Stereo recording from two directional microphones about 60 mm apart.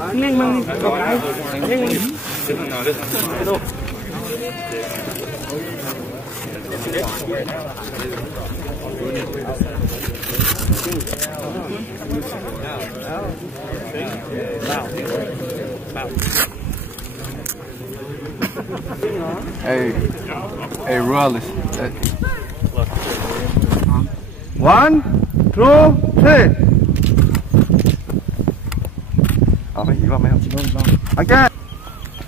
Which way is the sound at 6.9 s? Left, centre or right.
Left.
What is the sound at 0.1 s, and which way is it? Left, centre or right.
Speech, left.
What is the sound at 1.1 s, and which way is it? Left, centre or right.
A man's voice, centre.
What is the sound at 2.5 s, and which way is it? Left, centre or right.
Speech, left.